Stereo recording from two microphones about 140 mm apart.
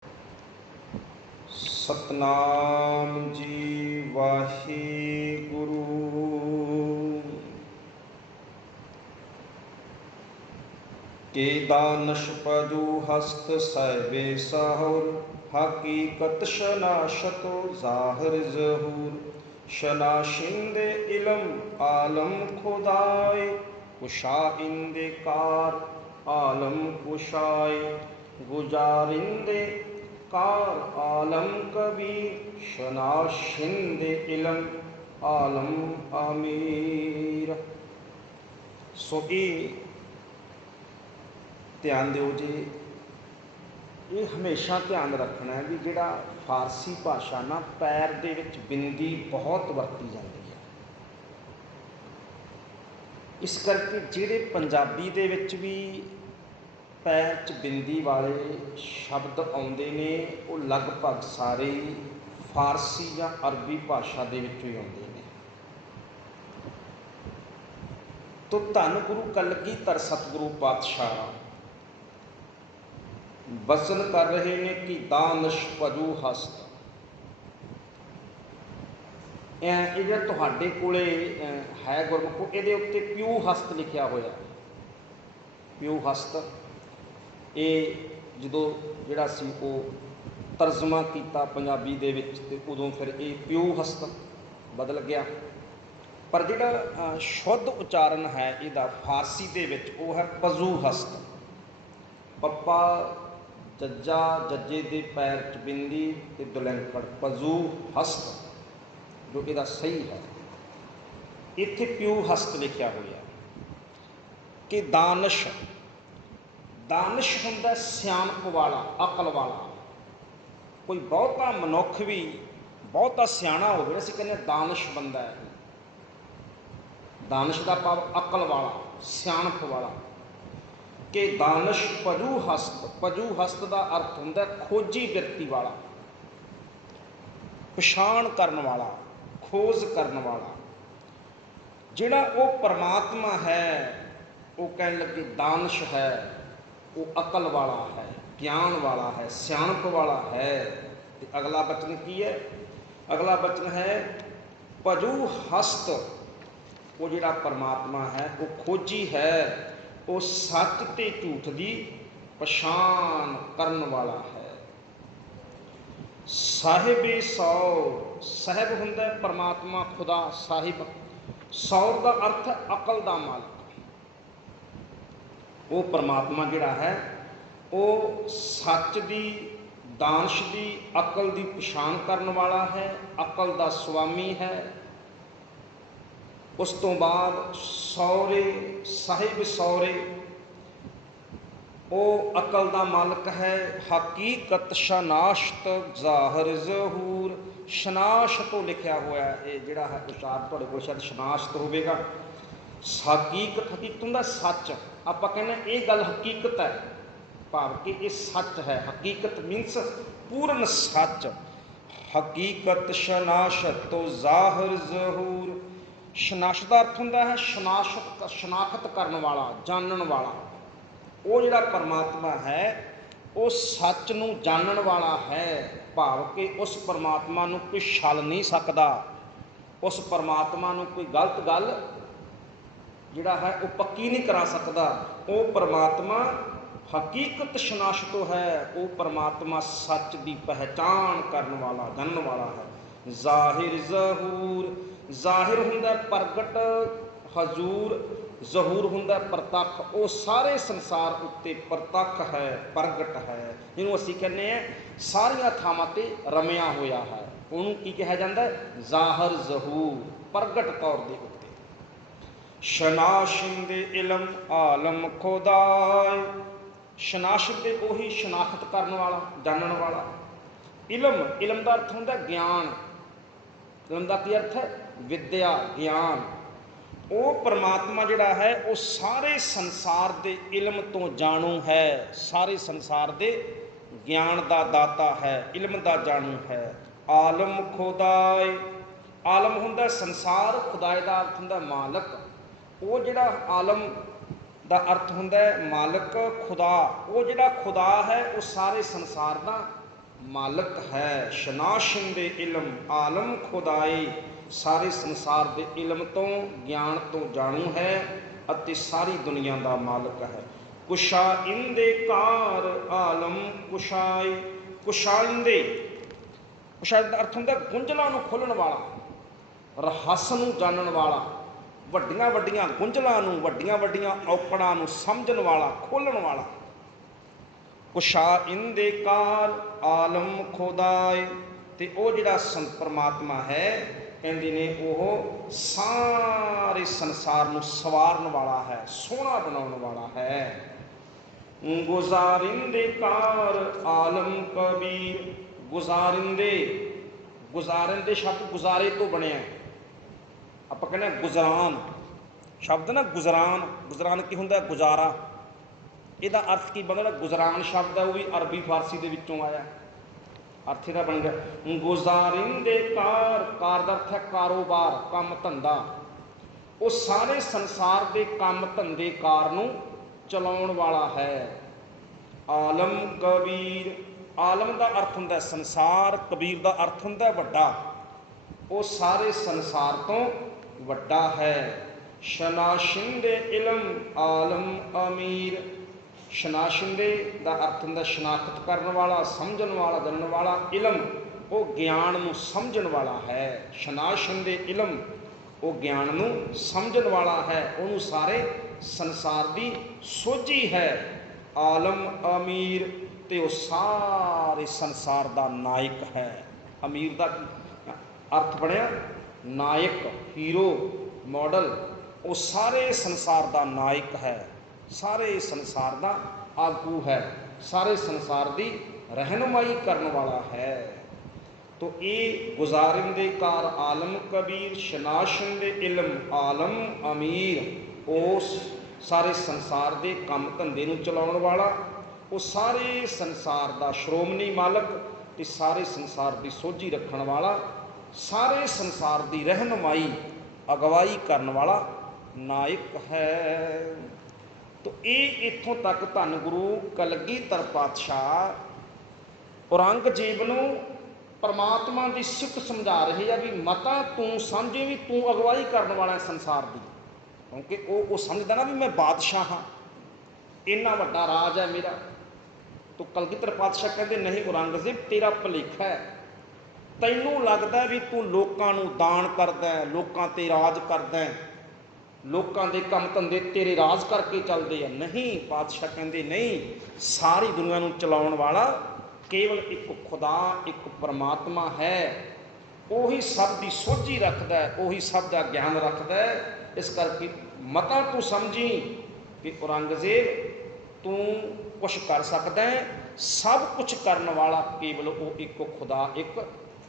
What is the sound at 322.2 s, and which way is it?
A man's voice, 60° left (ahead or behind).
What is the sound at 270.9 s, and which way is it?
A man's voice, 50° left (ahead or behind).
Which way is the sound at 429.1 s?
50° left (ahead or behind).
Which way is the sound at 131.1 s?
55° left (ahead or behind).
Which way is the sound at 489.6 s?
50° left (ahead or behind).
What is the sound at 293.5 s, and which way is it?
A man's voice, 60° left (ahead or behind).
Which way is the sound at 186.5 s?
50° left (ahead or behind).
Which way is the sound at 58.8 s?
45° left (ahead or behind).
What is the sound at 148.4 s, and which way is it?
A man's voice, 55° left (ahead or behind).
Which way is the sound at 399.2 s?
50° left (ahead or behind).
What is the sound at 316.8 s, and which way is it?
A woman's voice, 55° left (ahead or behind).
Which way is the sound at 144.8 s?
60° left (ahead or behind).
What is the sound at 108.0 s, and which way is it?
Speech, 50° left (ahead or behind).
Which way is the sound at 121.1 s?
50° left (ahead or behind).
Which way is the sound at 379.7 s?
45° left (ahead or behind).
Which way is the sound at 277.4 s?
55° left (ahead or behind).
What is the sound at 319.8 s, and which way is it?
A woman's voice, 50° left (ahead or behind).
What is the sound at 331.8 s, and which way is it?
A man's voice, 55° left (ahead or behind).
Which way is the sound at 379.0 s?
60° left (ahead or behind).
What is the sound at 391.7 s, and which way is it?
A man's voice, 50° left (ahead or behind).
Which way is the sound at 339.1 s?
50° left (ahead or behind).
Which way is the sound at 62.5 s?
50° left (ahead or behind).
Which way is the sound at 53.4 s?
50° left (ahead or behind).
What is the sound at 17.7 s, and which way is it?
A man's voice, 55° left (ahead or behind).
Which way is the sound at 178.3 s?
50° left (ahead or behind).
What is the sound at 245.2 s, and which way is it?
A man's voice, 50° left (ahead or behind).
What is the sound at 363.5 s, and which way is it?
A man's voice, 50° left (ahead or behind).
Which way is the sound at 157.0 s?
50° left (ahead or behind).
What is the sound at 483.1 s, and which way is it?
A man's voice, 55° left (ahead or behind).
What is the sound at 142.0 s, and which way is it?
A man's voice, 55° left (ahead or behind).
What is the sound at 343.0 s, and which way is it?
A man's voice, 50° left (ahead or behind).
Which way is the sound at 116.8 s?
55° left (ahead or behind).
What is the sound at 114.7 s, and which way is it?
A man's voice, 55° left (ahead or behind).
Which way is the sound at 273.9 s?
50° left (ahead or behind).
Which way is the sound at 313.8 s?
55° left (ahead or behind).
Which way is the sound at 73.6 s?
55° left (ahead or behind).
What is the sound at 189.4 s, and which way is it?
A man's voice, 50° left (ahead or behind).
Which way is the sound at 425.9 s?
50° left (ahead or behind).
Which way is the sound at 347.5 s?
50° left (ahead or behind).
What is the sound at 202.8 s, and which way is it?
A man's voice, 50° left (ahead or behind).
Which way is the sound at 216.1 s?
50° left (ahead or behind).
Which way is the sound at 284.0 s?
55° left (ahead or behind).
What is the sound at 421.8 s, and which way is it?
A man's voice, 50° left (ahead or behind).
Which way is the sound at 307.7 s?
55° left (ahead or behind).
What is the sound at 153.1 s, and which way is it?
A man's voice, 55° left (ahead or behind).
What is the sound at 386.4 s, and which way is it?
A man's voice, 45° left (ahead or behind).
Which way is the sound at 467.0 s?
55° left (ahead or behind).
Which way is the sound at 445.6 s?
60° left (ahead or behind).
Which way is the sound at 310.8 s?
50° left (ahead or behind).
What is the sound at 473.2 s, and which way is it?
A man's voice, 45° left (ahead or behind).